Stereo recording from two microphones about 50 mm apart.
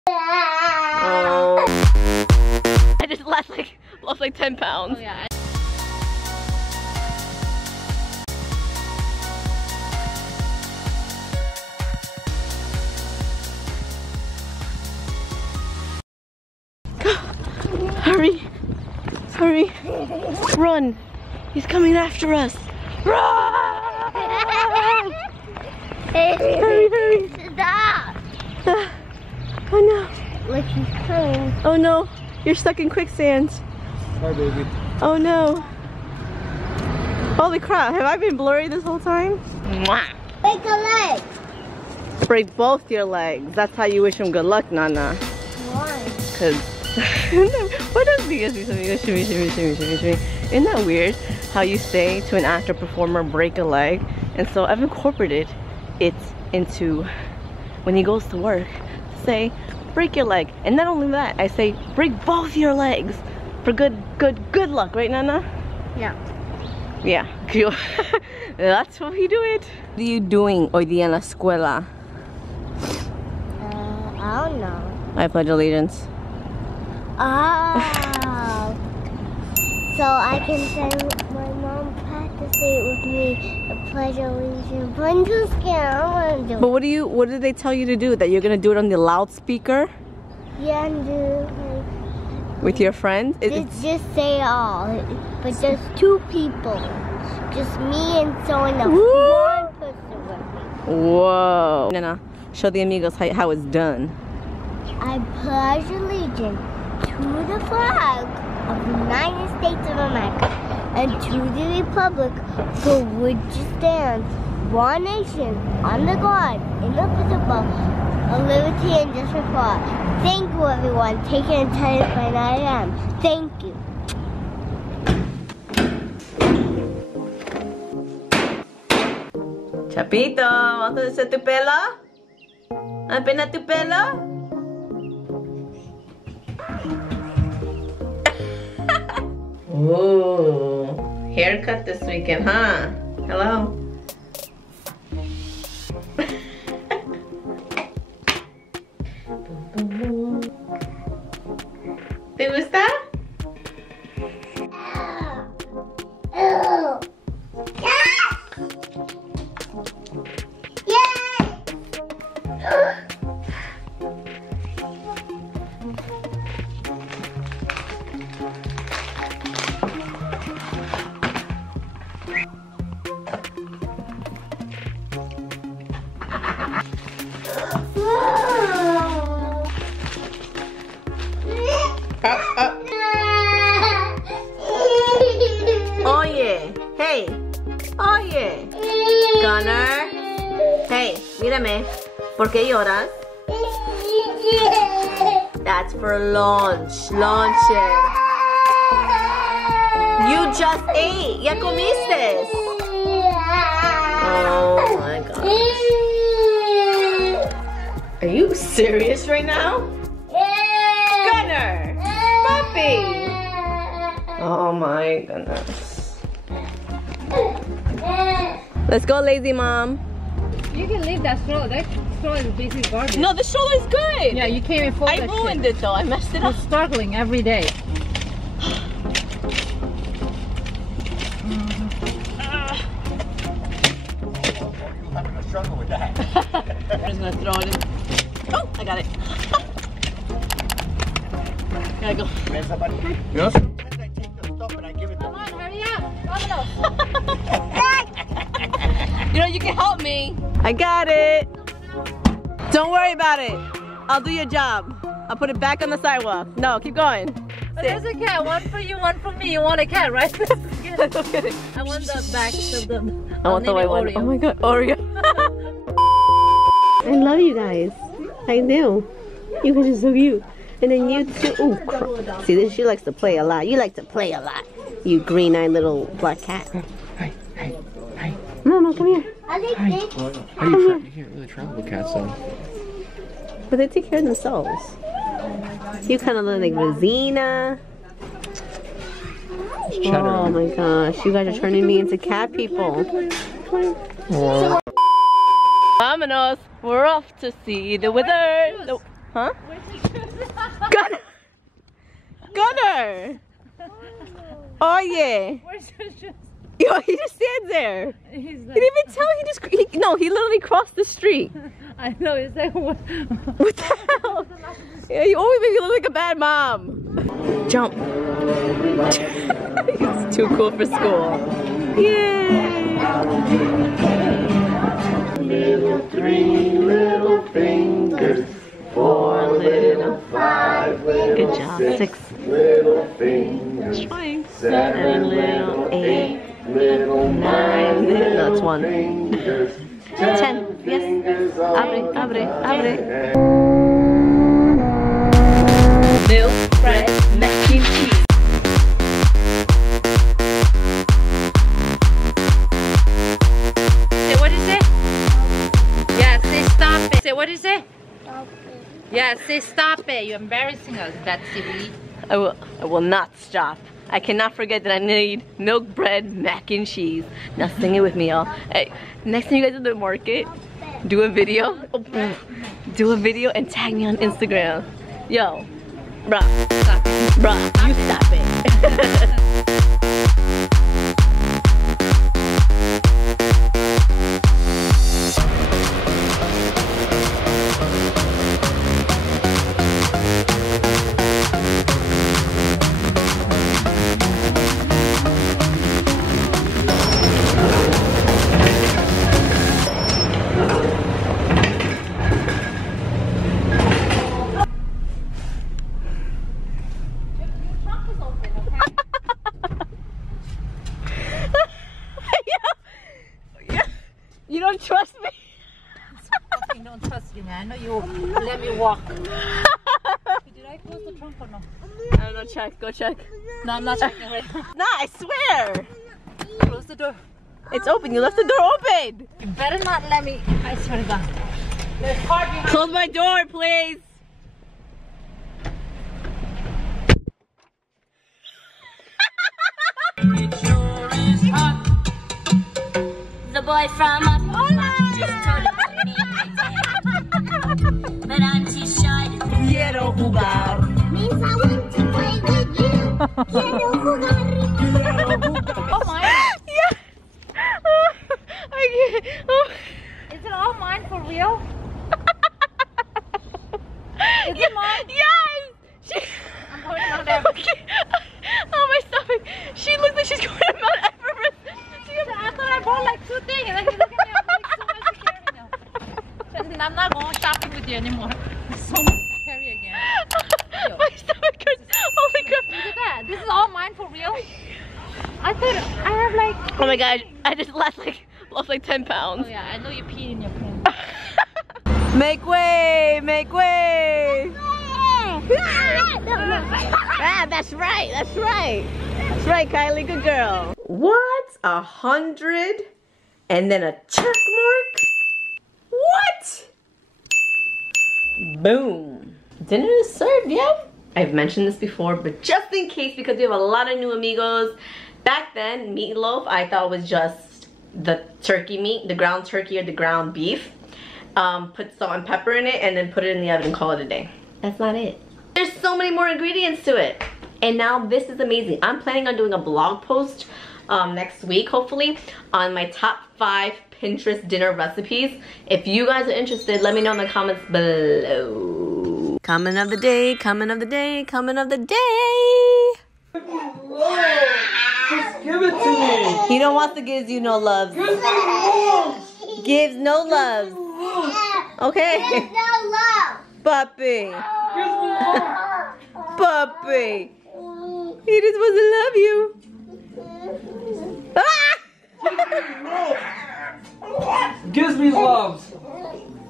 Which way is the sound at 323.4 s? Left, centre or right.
Centre.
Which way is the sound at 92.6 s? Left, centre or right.
Centre.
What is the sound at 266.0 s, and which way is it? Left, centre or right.
Beep, centre.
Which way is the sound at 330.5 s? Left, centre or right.
Centre.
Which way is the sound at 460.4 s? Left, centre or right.
Left.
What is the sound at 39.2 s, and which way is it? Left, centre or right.
Speech, centre.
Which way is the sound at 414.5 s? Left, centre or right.
Left.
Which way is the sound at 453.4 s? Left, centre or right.
Left.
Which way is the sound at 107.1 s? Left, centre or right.
Left.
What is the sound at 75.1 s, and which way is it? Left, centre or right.
Speech, centre.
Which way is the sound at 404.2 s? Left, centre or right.
Centre.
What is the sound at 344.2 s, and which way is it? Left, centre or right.
Vehicle, left.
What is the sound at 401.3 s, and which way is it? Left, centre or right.
Mechanisms, centre.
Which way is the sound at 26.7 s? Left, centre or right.
Centre.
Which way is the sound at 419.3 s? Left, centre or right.
Left.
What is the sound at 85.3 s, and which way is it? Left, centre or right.
A child's voice, centre.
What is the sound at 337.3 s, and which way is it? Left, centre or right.
Choir, centre.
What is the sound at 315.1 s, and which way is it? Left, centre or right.
Speech, centre.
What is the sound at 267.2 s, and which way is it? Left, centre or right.
A woman's voice, left.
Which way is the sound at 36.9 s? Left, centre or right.
Right.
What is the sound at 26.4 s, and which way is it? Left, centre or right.
Yodeling, centre.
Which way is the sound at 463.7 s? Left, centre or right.
Centre.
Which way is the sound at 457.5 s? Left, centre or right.
Right.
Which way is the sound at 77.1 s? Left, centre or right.
Centre.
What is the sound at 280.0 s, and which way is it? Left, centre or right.
A woman's voice, left.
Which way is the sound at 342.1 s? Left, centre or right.
Centre.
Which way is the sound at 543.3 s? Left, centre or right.
Centre.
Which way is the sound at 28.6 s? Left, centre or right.
Centre.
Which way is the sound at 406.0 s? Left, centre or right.
Left.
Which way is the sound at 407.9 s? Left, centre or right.
Centre.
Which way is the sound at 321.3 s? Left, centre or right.
Centre.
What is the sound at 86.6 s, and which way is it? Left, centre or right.
Speech, centre.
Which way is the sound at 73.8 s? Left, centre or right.
Left.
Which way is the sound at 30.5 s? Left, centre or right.
Left.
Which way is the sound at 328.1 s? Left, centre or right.
Centre.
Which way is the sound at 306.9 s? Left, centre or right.
Centre.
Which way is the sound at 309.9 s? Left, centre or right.
Right.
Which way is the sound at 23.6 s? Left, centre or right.
Centre.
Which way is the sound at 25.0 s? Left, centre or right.
Centre.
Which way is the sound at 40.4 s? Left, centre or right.
Right.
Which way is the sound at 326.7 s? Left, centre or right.
Centre.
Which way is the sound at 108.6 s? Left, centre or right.
Centre.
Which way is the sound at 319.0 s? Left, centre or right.
Right.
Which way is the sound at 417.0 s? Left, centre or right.
Centre.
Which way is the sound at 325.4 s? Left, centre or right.
Right.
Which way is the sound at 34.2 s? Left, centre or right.
Centre.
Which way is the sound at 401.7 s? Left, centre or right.
Centre.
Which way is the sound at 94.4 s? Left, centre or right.
Centre.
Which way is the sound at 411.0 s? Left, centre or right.
Left.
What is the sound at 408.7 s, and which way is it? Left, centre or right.
Chicken, left.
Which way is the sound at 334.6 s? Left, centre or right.
Centre.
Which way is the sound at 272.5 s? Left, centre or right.
Left.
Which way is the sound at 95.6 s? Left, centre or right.
Centre.